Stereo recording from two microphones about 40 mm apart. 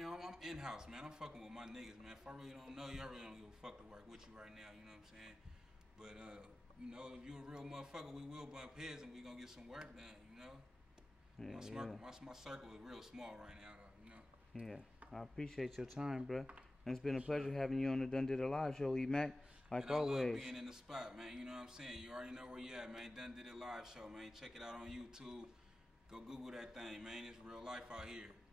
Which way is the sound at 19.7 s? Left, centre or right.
Centre.